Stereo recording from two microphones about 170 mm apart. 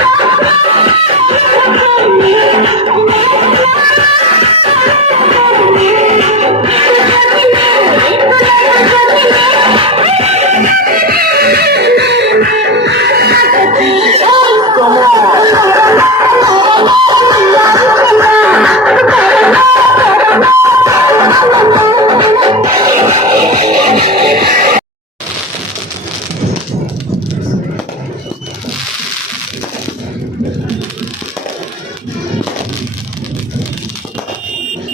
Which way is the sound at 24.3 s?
55° right (ahead or behind).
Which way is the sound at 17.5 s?
20° right (ahead or behind).